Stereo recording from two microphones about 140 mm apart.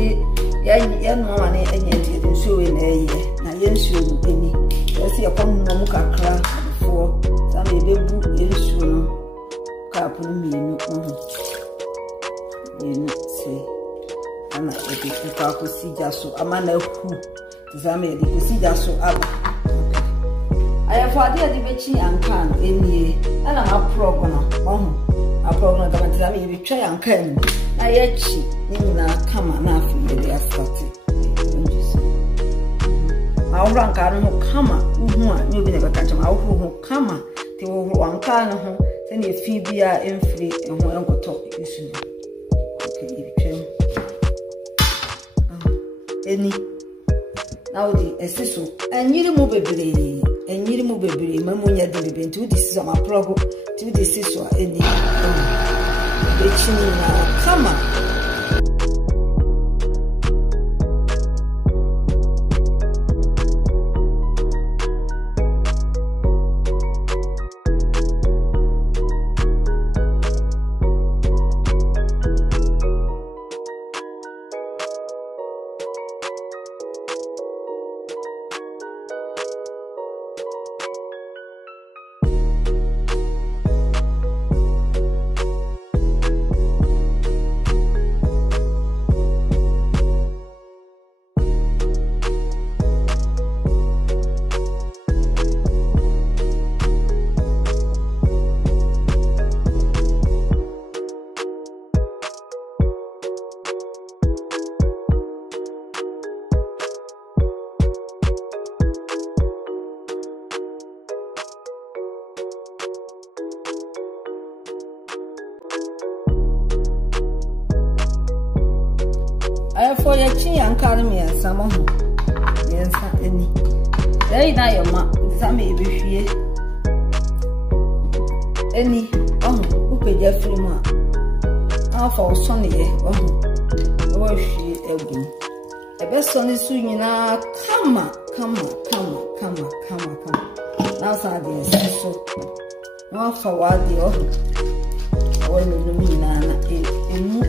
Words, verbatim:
ya ya no ane enye ndi nso we na eye na ye nso eni esi ekon no mu kakra fo sa me bebu enso no kap no mienu ohu yenu se ana edi ko ko sija so amana hu za me edi ko sija so aba aya fa dia di bechi ankan enie ana ma program ohu a program da ma za me bi twa ankan na ye chi ni na kama na afi ya start awura nka no kama uhu a nyobi ne beka chama awuru kama te wo wanka no ho se ne fi bia emfiri eho enkoto isu okay ibitwem ah eni now the esiso anyiri mu bebre anyiri mu bebre mamunya de bebe nti udi siso ma progo ti udi siso eni bechini na kama for your chin and carry me and some of yes, any. There now your ma, some may be fear. Any, oh, who paid your free ma? Now for Sonny, oh, oh, she again. The best son is soon, you know, come on, come on, come on, come on, come on, come on. Now, Saturday, so no for what the oh, when you mean, and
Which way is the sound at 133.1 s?
Centre (ahead or behind).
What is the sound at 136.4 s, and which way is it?
Music, 60° right (ahead or behind).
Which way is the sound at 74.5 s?
Centre (ahead or behind).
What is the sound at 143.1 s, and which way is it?
Speech, 50° right (ahead or behind).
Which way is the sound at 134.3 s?
50° right (ahead or behind).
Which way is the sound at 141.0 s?
45° right (ahead or behind).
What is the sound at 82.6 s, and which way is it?
Music, centre (ahead or behind).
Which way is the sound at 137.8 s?
55° right (ahead or behind).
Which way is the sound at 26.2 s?
60° right (ahead or behind).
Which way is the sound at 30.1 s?
Centre (ahead or behind).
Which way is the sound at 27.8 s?
55° right (ahead or behind).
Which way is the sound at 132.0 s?
45° right (ahead or behind).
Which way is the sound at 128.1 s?
Centre (ahead or behind).